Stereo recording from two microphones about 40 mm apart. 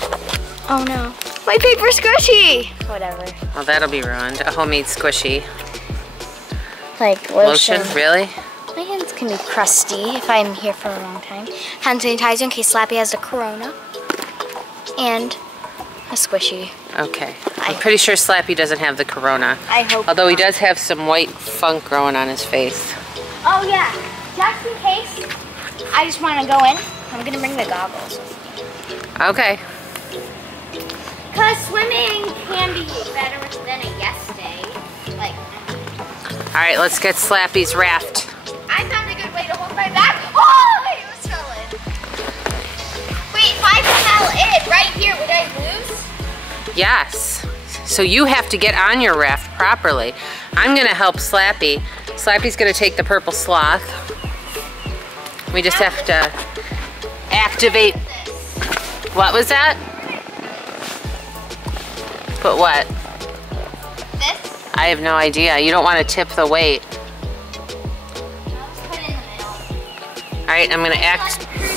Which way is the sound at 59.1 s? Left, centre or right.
Centre.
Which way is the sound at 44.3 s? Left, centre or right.
Centre.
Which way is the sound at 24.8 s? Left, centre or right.
Right.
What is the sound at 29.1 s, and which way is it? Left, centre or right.
Speech, centre.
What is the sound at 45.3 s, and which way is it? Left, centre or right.
Speech, right.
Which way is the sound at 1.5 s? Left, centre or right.
Left.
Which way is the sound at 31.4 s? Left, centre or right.
Right.